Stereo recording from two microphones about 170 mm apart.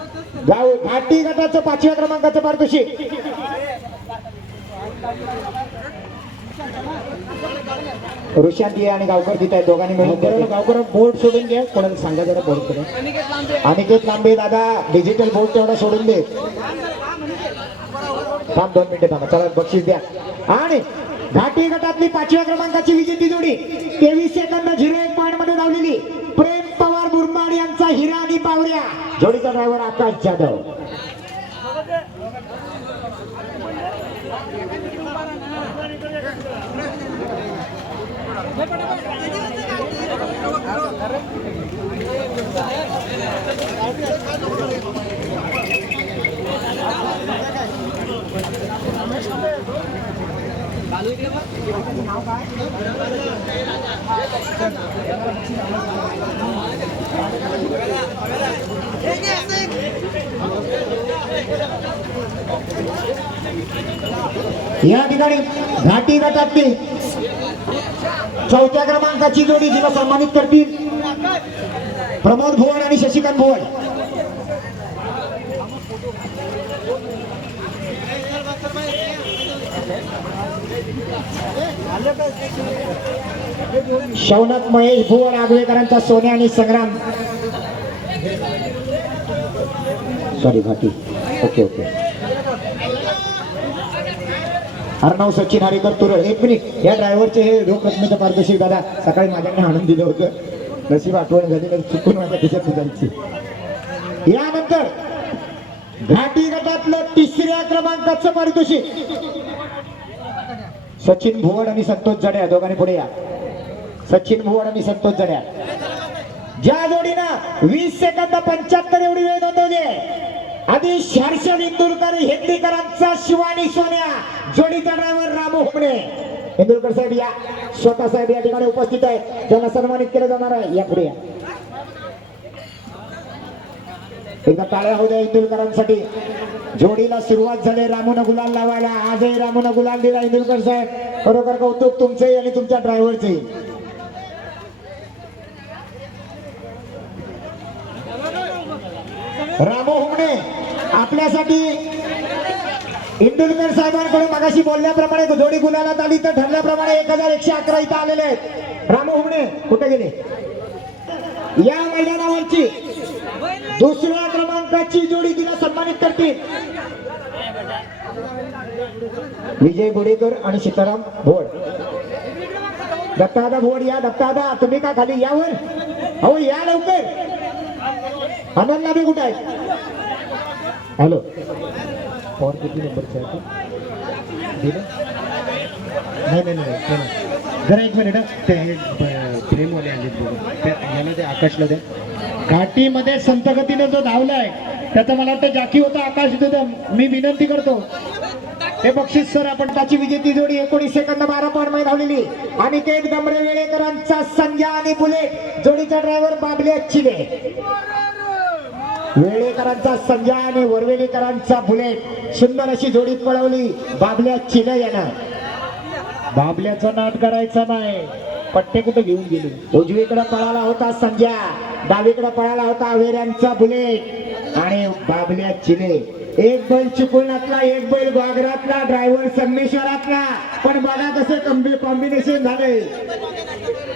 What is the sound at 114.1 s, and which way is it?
A man's voice, 40° right (ahead or behind).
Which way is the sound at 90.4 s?
30° right (ahead or behind).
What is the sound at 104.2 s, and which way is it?
A man's voice, 45° right (ahead or behind).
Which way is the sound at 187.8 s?
70° right (ahead or behind).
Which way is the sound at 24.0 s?
40° right (ahead or behind).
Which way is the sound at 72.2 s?
50° right (ahead or behind).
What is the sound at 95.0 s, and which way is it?
A man's voice, 35° right (ahead or behind).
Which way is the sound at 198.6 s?
75° right (ahead or behind).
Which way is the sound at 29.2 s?
35° right (ahead or behind).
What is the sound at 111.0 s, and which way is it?
A man's voice, 30° right (ahead or behind).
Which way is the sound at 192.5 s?
75° right (ahead or behind).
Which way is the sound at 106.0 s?
40° right (ahead or behind).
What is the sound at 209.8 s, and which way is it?
A man's voice, 45° right (ahead or behind).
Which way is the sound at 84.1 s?
35° right (ahead or behind).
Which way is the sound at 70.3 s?
35° right (ahead or behind).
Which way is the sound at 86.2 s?
50° right (ahead or behind).